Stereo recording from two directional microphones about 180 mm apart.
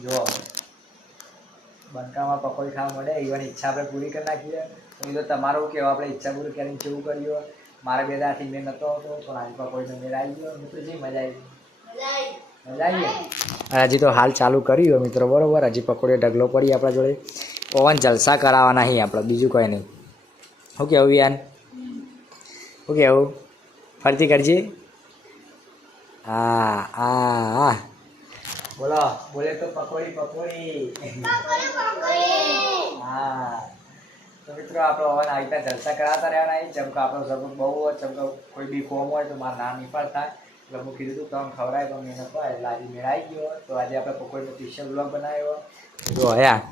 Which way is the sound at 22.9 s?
10° left (ahead or behind).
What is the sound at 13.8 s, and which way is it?
Speech, 20° left (ahead or behind).